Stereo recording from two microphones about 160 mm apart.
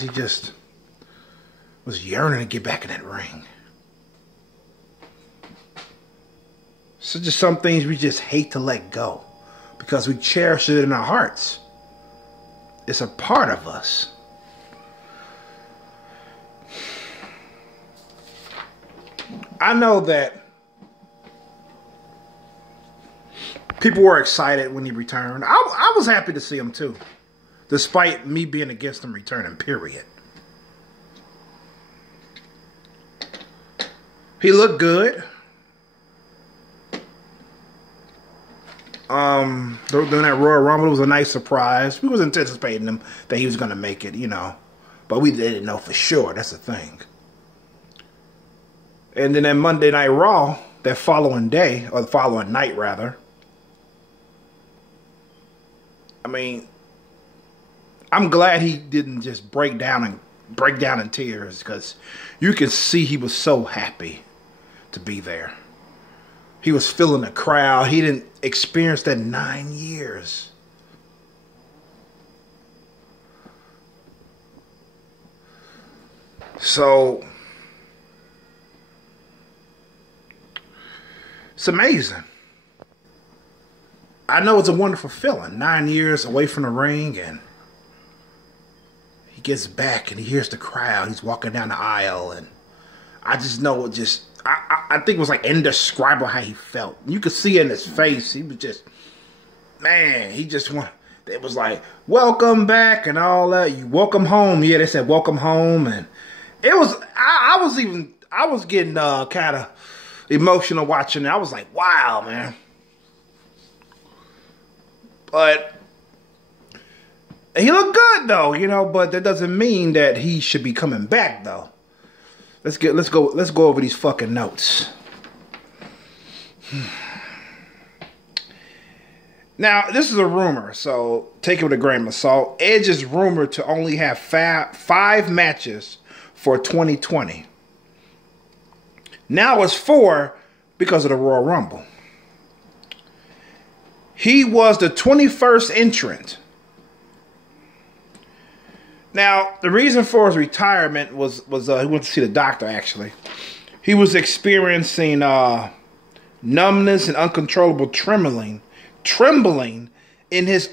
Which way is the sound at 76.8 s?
25° left (ahead or behind).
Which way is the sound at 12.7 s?
10° left (ahead or behind).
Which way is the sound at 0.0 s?
15° left (ahead or behind).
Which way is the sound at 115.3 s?
Centre (ahead or behind).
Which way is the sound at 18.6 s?
40° right (ahead or behind).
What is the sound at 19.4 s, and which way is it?
Speech, 10° left (ahead or behind).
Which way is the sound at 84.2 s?
20° left (ahead or behind).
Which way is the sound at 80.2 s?
25° left (ahead or behind).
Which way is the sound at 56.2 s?
10° left (ahead or behind).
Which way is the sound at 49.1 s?
10° left (ahead or behind).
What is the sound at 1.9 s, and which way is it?
Speech, 10° left (ahead or behind).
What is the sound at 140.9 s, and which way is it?
Speech, 15° left (ahead or behind).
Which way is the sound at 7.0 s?
5° left (ahead or behind).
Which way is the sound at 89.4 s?
20° left (ahead or behind).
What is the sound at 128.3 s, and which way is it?
Finger snapping, centre (ahead or behind).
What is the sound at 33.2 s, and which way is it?
Typing, 90° left.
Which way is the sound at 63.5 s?
10° left (ahead or behind).